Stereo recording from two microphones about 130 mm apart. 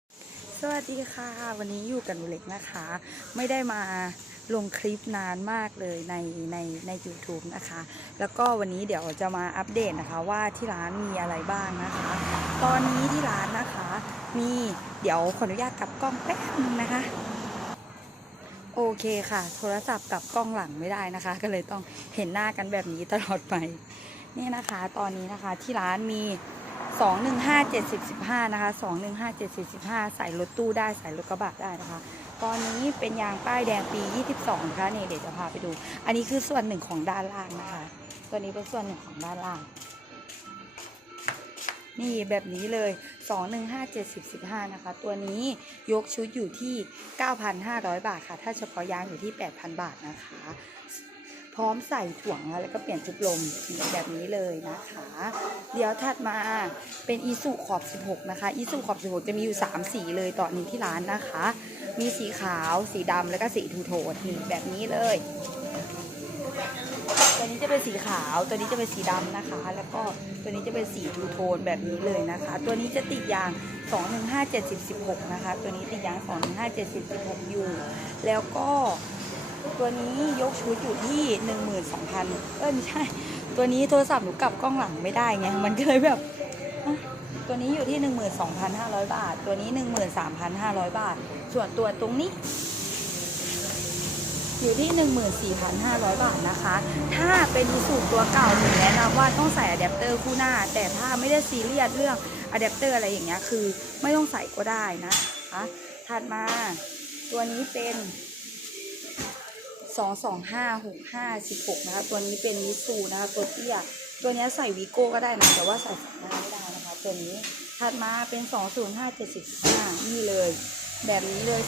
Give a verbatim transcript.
สวัสดีค่ะวันนี้อยู่กับหนูเล็กนะคะไม่ได้มาลงคลิปนานมากเลยในในใน ยูทูบ นะคะแล้วก็วันนี้เดี๋ยวจะมาอัปเดตนะคะว่าที่ร้านมีอะไรบ้างนะคะตอนนี้ที่ร้านนะคะมีเดี๋ยวขออนุญาตกลับกล้องแป๊บนึงนะคะโอเคค่ะโทรศัพท์กับกล้องหลังไม่ได้นะคะก็เลยต้องเห็นหน้ากันแบบนี้ตลอดไปนี่นะคะตอนนี้นะคะที่ร้านมีสองหนึ่งห้า เจ็ดศูนย์ หนึ่งห้านะคะสองหนึ่งห้า เจ็ดศูนย์ หนึ่งห้าใส่รถตู้ได้ใส่รถกระบะได้นะคะตอนนี้เป็นยางป้ายแดงปียี่สิบสองนะคะนี่เดี๋ยวจะพาไปดูอันนี้คือส่วนหนึ่งของด้านล่างนะคะตัวนี้เป็นส่วนหนึ่งของด้านล่างนี่แบบนี้เลยสองหนึ่งห้า เจ็ดศูนย์ หนึ่งห้านะคะตัวนี้ยกชุดอยู่ที่ เก้าพันห้าร้อย บาทค่ะถ้าเฉพาะยางอยู่ที่ แปดพัน บาทนะคะพร้อมใส่ถ่วงแล้วก็เปลี่ยนจุดลมแบบนี้เลยนะคะเดี๋ยวถัดมาเป็นอีซูขอบสิบหกนะคะอีซูขอบสิบหกจะมีอยู่สามสีเลยตอนนี้ที่ร้านนะคะมีสีขาวสีดำแล้วก็สีทูโทนแบบนี้เลยตัวนี้จะเป็นสีขาวตัวนี้จะเป็นสีดำนะคะแล้วก็ตัวนี้จะเป็นสีทูโทนแบบนี้เลยนะคะตัวนี้จะติดยางสองหนึ่งห้า เจ็ดศูนย์ หนึ่งหกนะคะตัวนี้ติดยางสองหนึ่งห้า เจ็ดศูนย์ หนึ่งหกอยู่แล้วก็ตัวนี้ยกชุดอยู่ที่ หนึ่งหมื่นสองพัน เอ้ยไม่ใช่ตัวนี้โทรศัพท์หนูกลับกล้องหลังไม่ได้ไงมันก็เลยแบบตัวนี้อยู่ที่ หนึ่งหมื่นสองพันห้าร้อย บาทตัวนี้ หนึ่งหมื่นสามพันห้าร้อย บาทส่วนตัวตรงนี้อยู่ที่ หนึ่งหมื่นสี่พันห้าร้อย บาทนะคะถ้าเป็นอีซูตัวเก่าหนูแนะนำว่าต้องใส่อะแดปเตอร์คู่หน้าแต่ถ้าไม่ได้ซีเรียสเรื่องอะแดปเตอร์อะไรอย่างเงี้ยคือไม่ต้องใส่ก็ได้นะคะถัดมาตัวนี้เป็นสอง สอง ห้า หก ห้า สิบหกนะคะตัวนี้เป็นมิซูนะคะตัวเตี้ยตัวนี้ใส่วีโก้ก็ได้นะแต่ว่าใส่สายหน้าไม่ได้นะคะตัวนี้ถัดมาเป็นสอง ศูนย์ ห้า เจ็ดศูนย์ ห้านี่เลยแบบนี้เลย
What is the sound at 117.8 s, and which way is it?
Speech, 30° right (ahead or behind).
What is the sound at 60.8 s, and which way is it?
A woman's voice, 10° right (ahead or behind).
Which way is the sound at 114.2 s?
35° right (ahead or behind).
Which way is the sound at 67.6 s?
10° left (ahead or behind).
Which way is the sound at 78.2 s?
5° right (ahead or behind).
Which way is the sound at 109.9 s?
15° right (ahead or behind).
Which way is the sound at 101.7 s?
10° right (ahead or behind).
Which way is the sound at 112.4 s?
35° right (ahead or behind).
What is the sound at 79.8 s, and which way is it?
Speech, 10° right (ahead or behind).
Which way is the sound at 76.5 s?
10° right (ahead or behind).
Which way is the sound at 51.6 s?
10° right (ahead or behind).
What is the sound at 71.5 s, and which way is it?
Speech, 10° right (ahead or behind).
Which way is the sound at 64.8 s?
5° right (ahead or behind).